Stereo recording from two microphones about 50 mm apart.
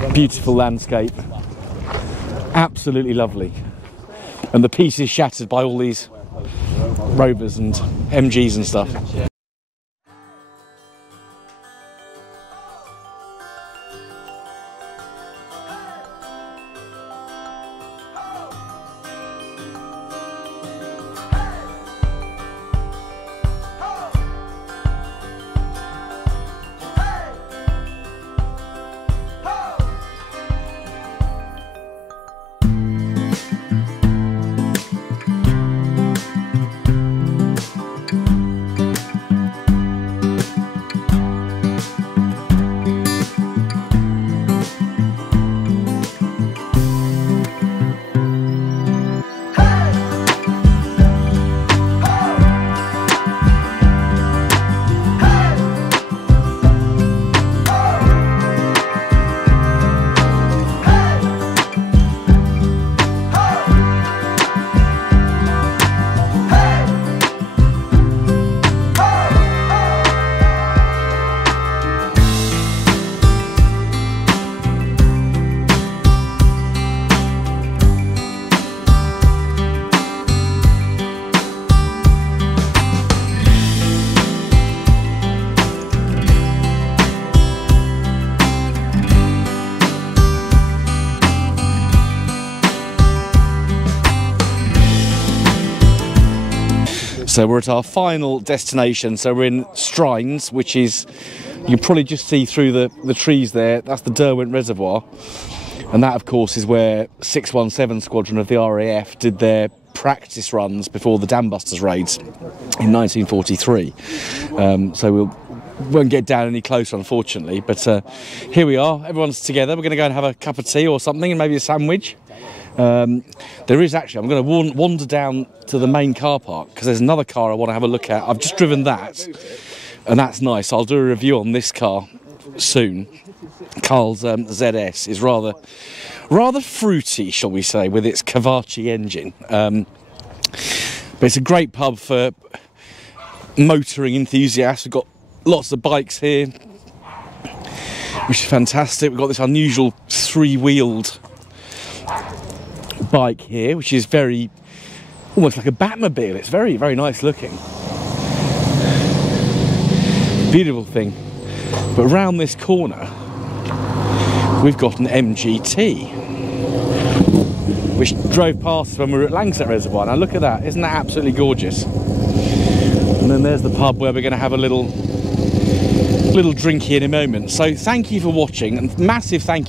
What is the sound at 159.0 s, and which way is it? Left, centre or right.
Vehicle, right.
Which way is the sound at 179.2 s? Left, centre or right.
Centre.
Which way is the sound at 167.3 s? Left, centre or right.
Right.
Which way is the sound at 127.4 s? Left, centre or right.
Centre.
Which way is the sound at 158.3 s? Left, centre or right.
Right.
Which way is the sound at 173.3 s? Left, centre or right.
Left.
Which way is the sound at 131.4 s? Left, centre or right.
Centre.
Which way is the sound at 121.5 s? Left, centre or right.
Centre.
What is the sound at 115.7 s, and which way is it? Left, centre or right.
Speech, centre.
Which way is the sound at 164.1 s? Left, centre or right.
Centre.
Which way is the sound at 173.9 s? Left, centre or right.
Centre.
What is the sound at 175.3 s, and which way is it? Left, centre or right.
Speech, centre.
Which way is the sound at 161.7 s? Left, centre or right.
Left.